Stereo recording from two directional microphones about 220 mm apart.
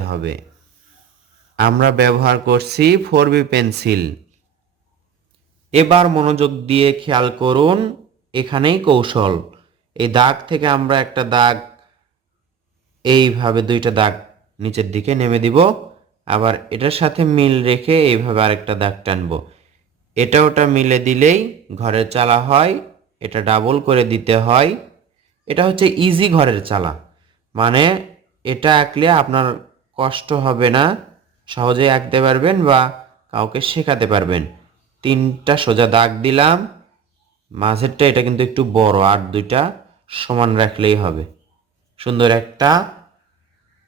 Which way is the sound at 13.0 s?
20° right (ahead or behind).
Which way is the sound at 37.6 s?
25° right (ahead or behind).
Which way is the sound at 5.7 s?
25° right (ahead or behind).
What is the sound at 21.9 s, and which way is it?
Speech, 30° right (ahead or behind).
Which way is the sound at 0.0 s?
50° right (ahead or behind).